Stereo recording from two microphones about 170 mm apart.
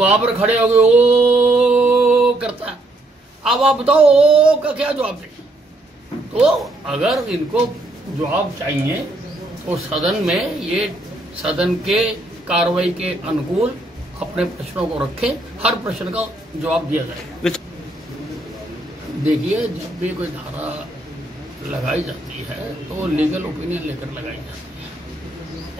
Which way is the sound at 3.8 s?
35° right (ahead or behind).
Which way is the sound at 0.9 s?
10° right (ahead or behind).